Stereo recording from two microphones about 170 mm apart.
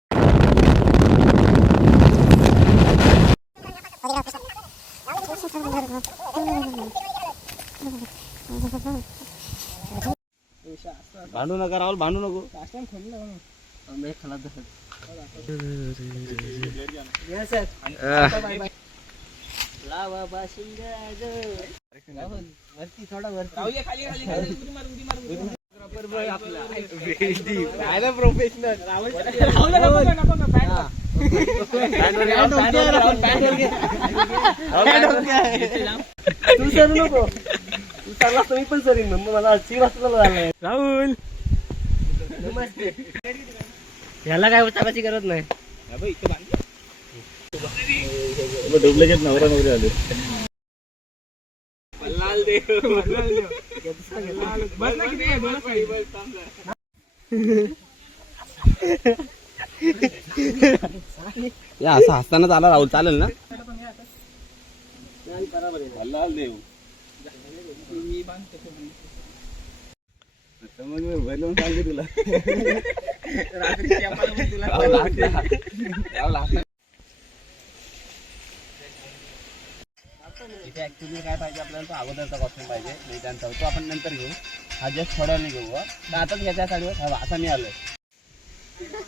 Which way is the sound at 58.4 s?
20° right (ahead or behind).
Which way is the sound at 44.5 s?
20° right (ahead or behind).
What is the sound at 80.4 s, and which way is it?
Speech, 5° left (ahead or behind).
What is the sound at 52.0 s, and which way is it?
Speech, 15° right (ahead or behind).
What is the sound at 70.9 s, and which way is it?
Speech, 5° right (ahead or behind).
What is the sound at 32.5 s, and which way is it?
Speech, 35° left (ahead or behind).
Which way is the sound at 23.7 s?
15° left (ahead or behind).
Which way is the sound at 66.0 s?
45° left (ahead or behind).